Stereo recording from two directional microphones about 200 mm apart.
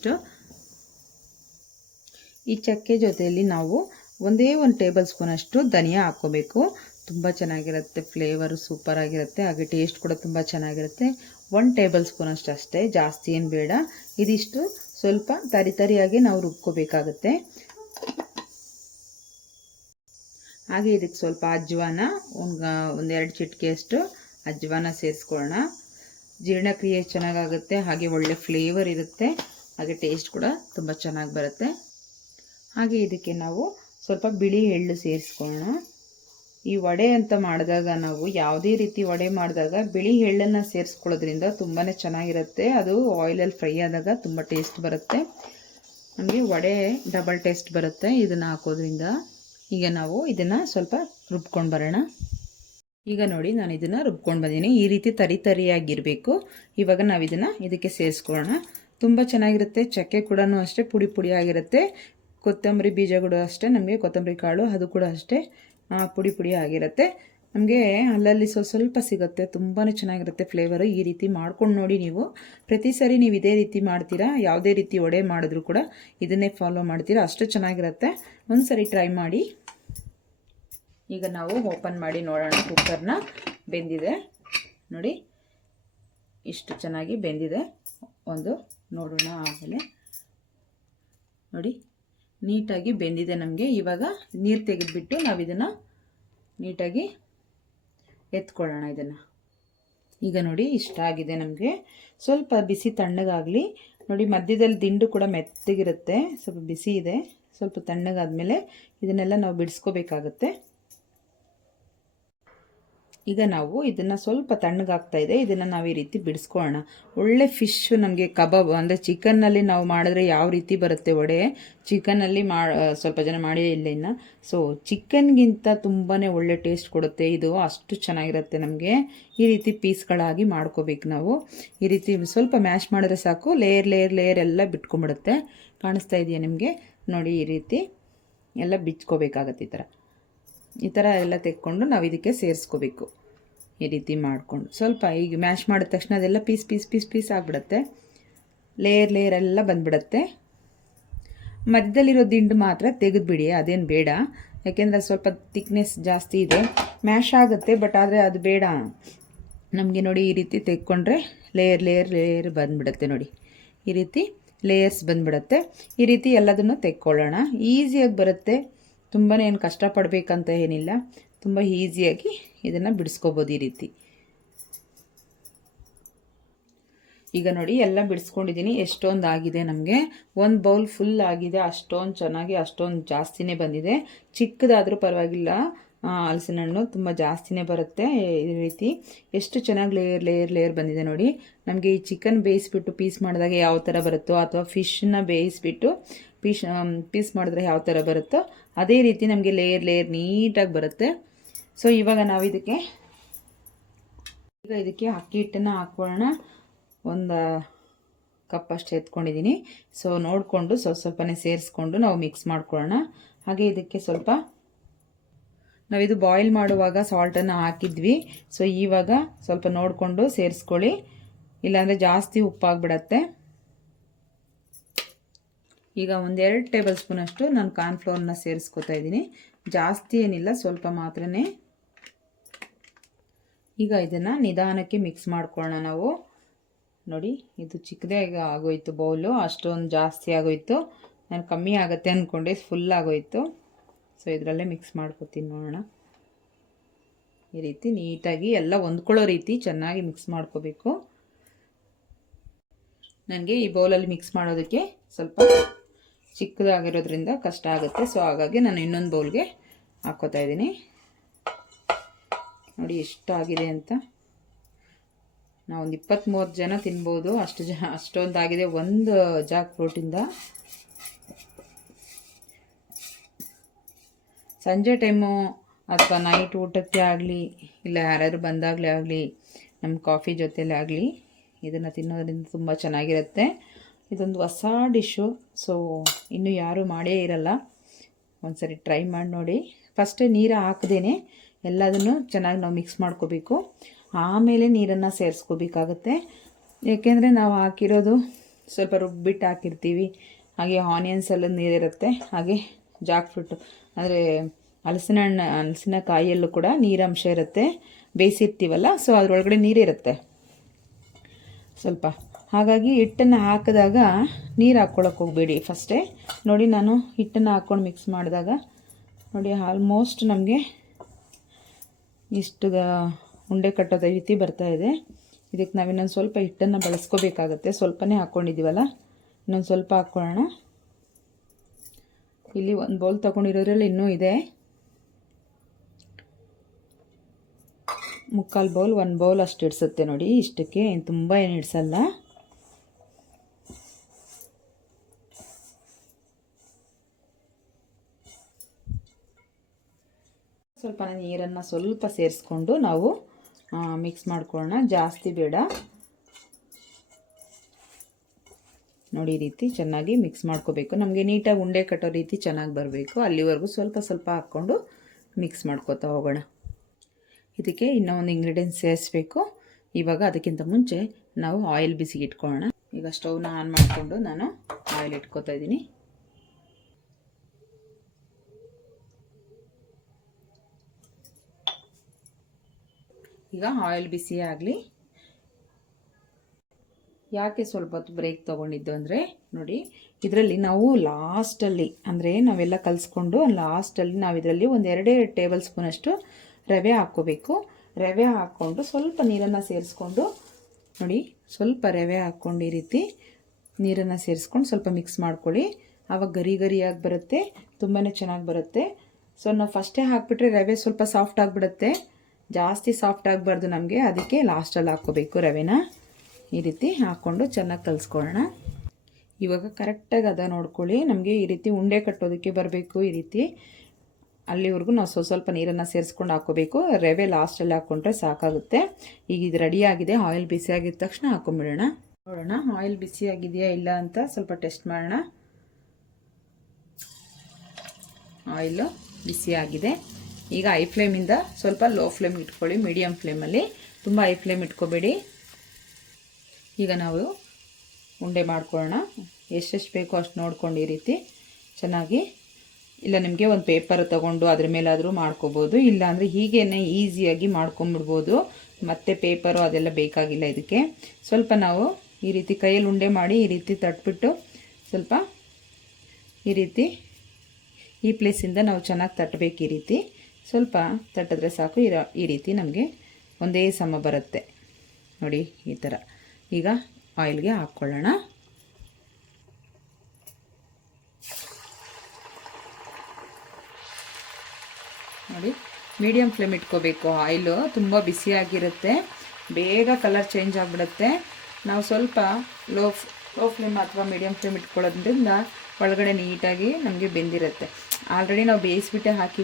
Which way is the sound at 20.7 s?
60° left (ahead or behind).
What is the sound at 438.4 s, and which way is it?
Speech, 60° left (ahead or behind).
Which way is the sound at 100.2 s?
55° left (ahead or behind).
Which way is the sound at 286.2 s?
45° left (ahead or behind).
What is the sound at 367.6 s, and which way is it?
Speech, 60° left (ahead or behind).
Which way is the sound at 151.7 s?
45° left (ahead or behind).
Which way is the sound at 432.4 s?
60° left (ahead or behind).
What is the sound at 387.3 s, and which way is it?
Speech, 20° left (ahead or behind).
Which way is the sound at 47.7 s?
55° left (ahead or behind).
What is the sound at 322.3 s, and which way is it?
Speech, 35° left (ahead or behind).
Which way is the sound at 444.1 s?
30° left (ahead or behind).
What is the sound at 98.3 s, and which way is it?
Speech, 35° left (ahead or behind).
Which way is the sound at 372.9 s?
60° left (ahead or behind).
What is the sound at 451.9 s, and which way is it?
Speech, 40° left (ahead or behind).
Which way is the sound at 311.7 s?
40° left (ahead or behind).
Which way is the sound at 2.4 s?
50° left (ahead or behind).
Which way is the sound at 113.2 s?
55° left (ahead or behind).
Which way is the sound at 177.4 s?
50° left (ahead or behind).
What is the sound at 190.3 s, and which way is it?
Speech, 45° left (ahead or behind).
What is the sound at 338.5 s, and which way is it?
Speech, 40° left (ahead or behind).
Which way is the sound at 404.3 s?
45° left (ahead or behind).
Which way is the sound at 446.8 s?
55° left (ahead or behind).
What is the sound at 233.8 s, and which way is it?
Speech, 50° left (ahead or behind).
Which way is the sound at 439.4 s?
50° left (ahead or behind).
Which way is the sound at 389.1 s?
55° left (ahead or behind).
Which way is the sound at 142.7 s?
45° left (ahead or behind).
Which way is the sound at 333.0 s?
40° left (ahead or behind).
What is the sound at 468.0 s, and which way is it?
Speech, 50° left (ahead or behind).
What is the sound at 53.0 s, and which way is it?
Speech, 55° left (ahead or behind).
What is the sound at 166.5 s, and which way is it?
Speech, 45° left (ahead or behind).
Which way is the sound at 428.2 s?
40° left (ahead or behind).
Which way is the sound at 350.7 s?
40° left (ahead or behind).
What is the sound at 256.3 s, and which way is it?
A woman's voice, 40° left (ahead or behind).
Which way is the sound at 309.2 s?
45° left (ahead or behind).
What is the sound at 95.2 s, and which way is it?
Speech, 40° left (ahead or behind).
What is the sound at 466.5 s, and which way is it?
Speech, 50° left (ahead or behind).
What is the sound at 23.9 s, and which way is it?
Speech, 55° left (ahead or behind).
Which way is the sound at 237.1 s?
30° left (ahead or behind).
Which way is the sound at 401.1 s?
45° left (ahead or behind).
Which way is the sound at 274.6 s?
50° left (ahead or behind).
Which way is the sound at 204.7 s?
45° left (ahead or behind).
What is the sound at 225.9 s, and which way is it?
Speech, 50° left (ahead or behind).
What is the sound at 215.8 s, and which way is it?
Speech, 50° left (ahead or behind).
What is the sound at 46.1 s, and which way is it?
Speech, 50° left (ahead or behind).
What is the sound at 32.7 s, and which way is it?
Speech, 55° left (ahead or behind).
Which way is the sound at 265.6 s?
50° left (ahead or behind).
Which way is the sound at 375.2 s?
45° left (ahead or behind).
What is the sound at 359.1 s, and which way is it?
Speech, 40° left (ahead or behind).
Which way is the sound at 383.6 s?
60° left (ahead or behind).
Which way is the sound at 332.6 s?
35° left (ahead or behind).